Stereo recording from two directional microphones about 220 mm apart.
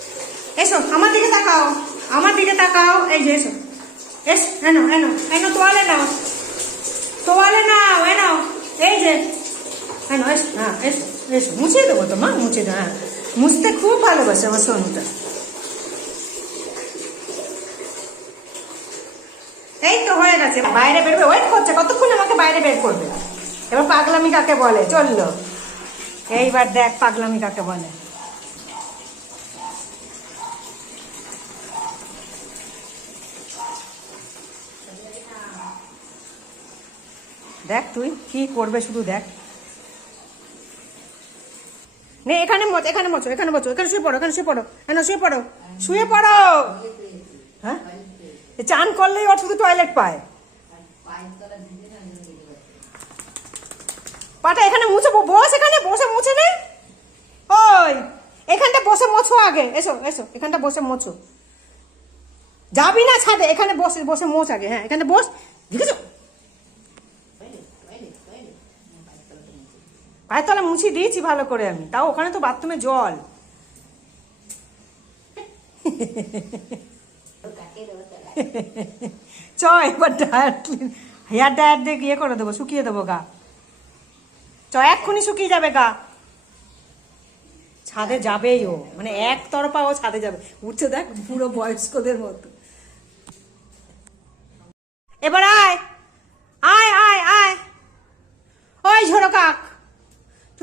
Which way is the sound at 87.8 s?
Centre (ahead or behind).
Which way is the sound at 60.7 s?
20° left (ahead or behind).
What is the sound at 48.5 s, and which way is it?
Speech, 5° left (ahead or behind).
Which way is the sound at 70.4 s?
5° left (ahead or behind).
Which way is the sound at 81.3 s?
5° left (ahead or behind).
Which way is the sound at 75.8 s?
10° left (ahead or behind).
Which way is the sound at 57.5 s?
10° left (ahead or behind).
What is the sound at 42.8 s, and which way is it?
A woman's voice, 15° left (ahead or behind).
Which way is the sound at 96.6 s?
5° right (ahead or behind).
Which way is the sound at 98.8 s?
Centre (ahead or behind).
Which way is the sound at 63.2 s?
20° left (ahead or behind).